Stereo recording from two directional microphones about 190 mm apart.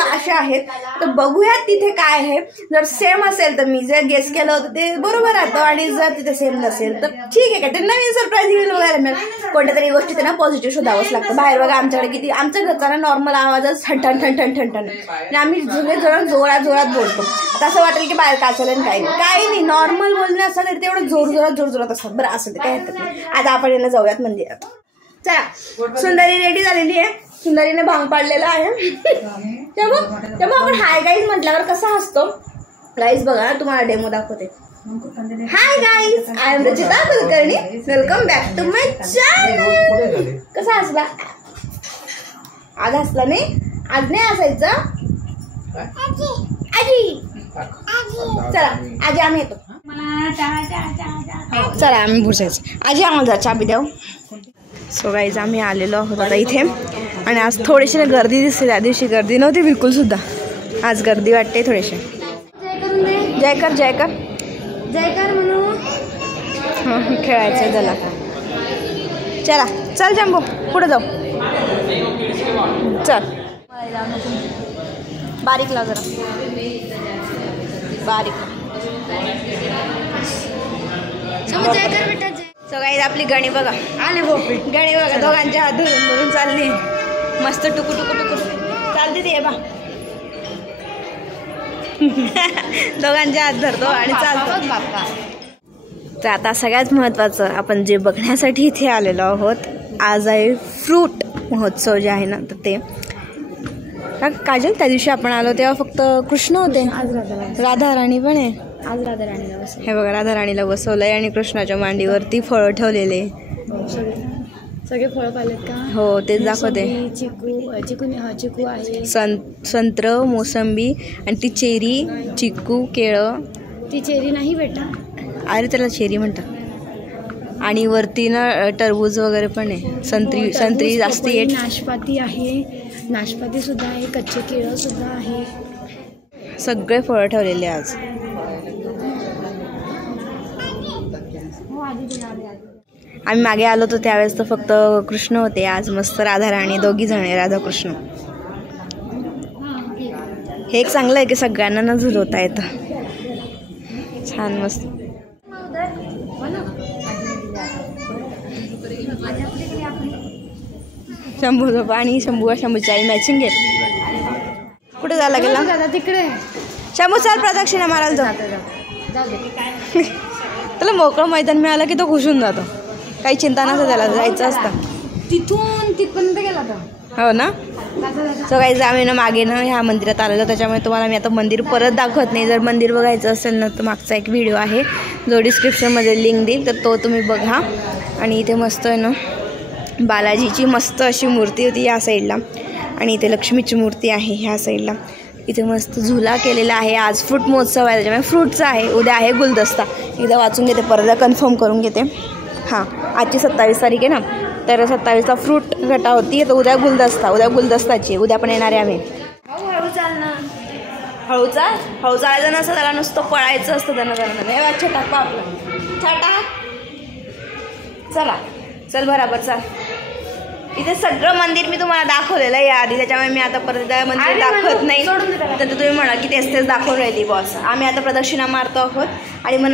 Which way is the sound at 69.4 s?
10° right (ahead or behind).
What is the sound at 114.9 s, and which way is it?
A woman's voice, 60° left (ahead or behind).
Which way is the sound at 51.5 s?
50° right (ahead or behind).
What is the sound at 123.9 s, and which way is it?
A woman's voice, 55° left (ahead or behind).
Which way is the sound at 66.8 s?
5° left (ahead or behind).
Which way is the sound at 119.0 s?
Centre (ahead or behind).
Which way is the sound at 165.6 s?
50° left (ahead or behind).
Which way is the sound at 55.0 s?
5° right (ahead or behind).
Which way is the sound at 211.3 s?
10° left (ahead or behind).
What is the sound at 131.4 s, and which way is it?
Speech, 50° left (ahead or behind).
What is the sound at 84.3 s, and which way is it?
A man's voice, 20° left (ahead or behind).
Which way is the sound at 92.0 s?
Centre (ahead or behind).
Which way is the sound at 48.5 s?
15° right (ahead or behind).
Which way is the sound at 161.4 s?
15° left (ahead or behind).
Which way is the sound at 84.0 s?
10° right (ahead or behind).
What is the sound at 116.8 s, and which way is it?
A woman's voice, 60° left (ahead or behind).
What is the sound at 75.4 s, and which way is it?
A woman's voice, 20° right (ahead or behind).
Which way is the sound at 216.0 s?
25° left (ahead or behind).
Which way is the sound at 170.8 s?
Centre (ahead or behind).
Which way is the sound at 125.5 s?
Centre (ahead or behind).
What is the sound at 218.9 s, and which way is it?
A woman's voice, 10° left (ahead or behind).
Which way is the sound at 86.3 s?
5° left (ahead or behind).